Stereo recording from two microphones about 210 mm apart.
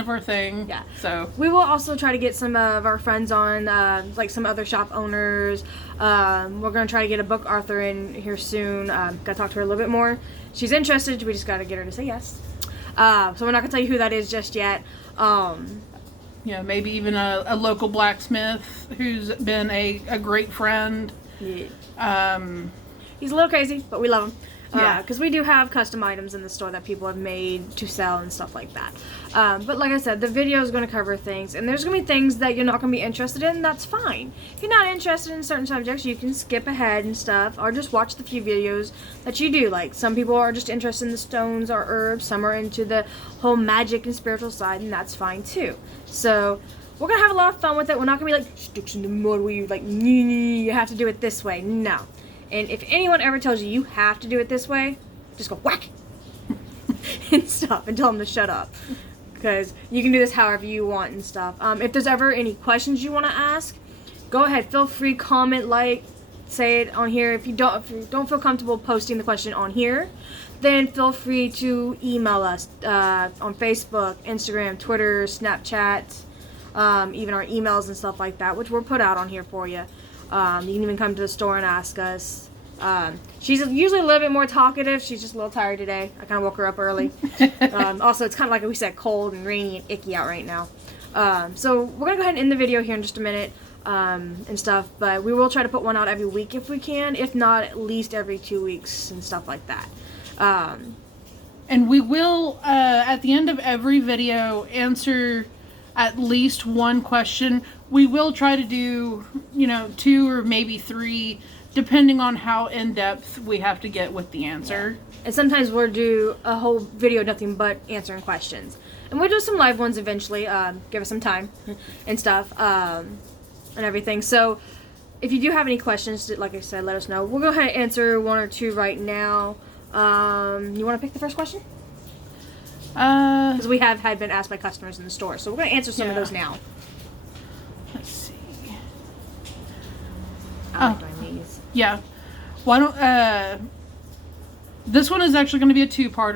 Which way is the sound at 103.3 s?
20° left (ahead or behind).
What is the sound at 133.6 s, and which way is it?
Speech, 10° right (ahead or behind).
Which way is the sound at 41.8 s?
20° right (ahead or behind).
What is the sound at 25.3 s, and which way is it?
A woman's voice, 15° right (ahead or behind).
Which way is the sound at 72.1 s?
10° right (ahead or behind).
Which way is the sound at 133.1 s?
Centre (ahead or behind).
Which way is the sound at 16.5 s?
70° left (ahead or behind).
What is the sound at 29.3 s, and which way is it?
A woman's voice, 10° right (ahead or behind).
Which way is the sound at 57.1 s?
10° right (ahead or behind).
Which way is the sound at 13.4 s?
15° right (ahead or behind).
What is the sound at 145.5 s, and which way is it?
Speech, 10° left (ahead or behind).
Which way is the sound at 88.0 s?
15° right (ahead or behind).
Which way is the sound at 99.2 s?
15° right (ahead or behind).